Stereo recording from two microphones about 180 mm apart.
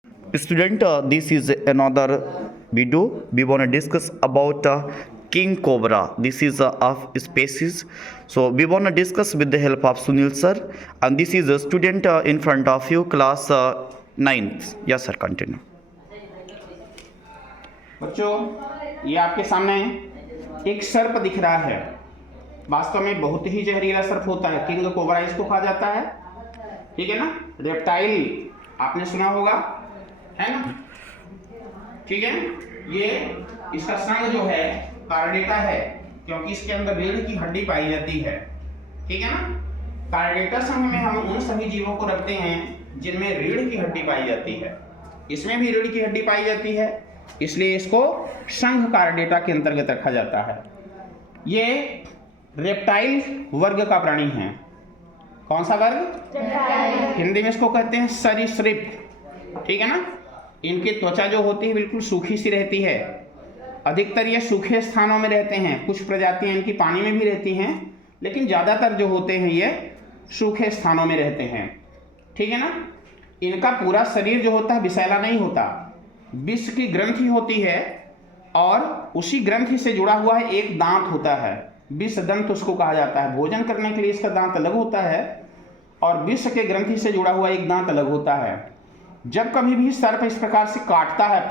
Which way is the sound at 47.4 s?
65° left (ahead or behind).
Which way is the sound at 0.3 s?
10° left (ahead or behind).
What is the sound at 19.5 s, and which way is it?
Speech, 35° left (ahead or behind).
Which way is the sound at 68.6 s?
60° left (ahead or behind).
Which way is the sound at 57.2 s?
75° left (ahead or behind).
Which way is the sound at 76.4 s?
70° left (ahead or behind).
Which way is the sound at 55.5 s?
45° left (ahead or behind).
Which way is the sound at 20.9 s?
50° left (ahead or behind).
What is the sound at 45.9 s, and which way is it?
A woman's voice, 50° left (ahead or behind).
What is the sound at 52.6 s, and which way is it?
A woman's voice, 40° left (ahead or behind).